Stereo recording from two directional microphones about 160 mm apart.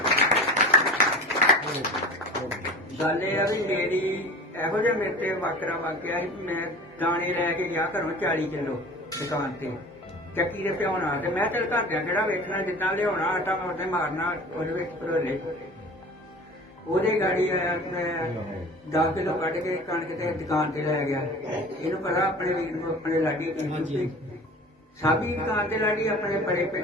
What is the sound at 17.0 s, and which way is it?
A man's voice, 15° left (ahead or behind).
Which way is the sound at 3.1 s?
15° left (ahead or behind).